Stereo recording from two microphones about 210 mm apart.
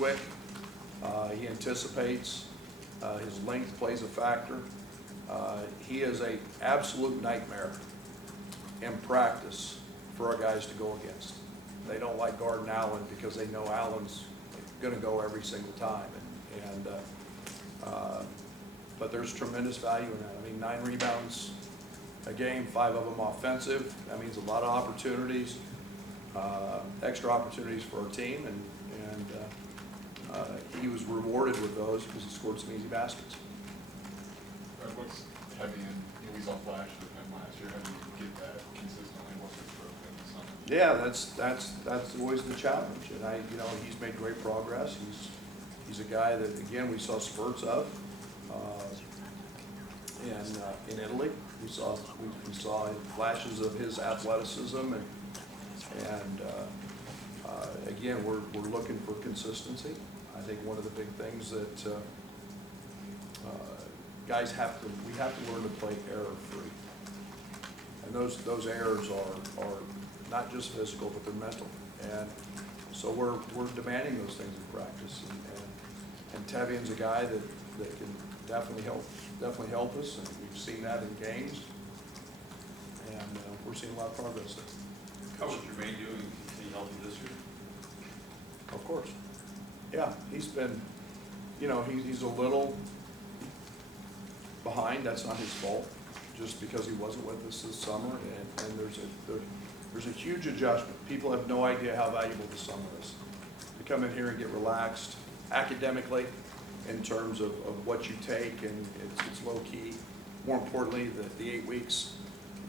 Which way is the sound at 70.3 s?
Centre (ahead or behind).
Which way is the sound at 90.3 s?
Centre (ahead or behind).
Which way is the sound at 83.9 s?
15° right (ahead or behind).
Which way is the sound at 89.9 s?
Centre (ahead or behind).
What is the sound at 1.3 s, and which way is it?
A man's voice, centre (ahead or behind).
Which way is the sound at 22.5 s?
Centre (ahead or behind).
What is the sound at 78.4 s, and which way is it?
A man's voice, centre (ahead or behind).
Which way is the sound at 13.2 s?
Centre (ahead or behind).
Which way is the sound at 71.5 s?
Centre (ahead or behind).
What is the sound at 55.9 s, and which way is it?
Speech, centre (ahead or behind).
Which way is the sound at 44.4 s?
15° right (ahead or behind).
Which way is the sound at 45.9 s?
Centre (ahead or behind).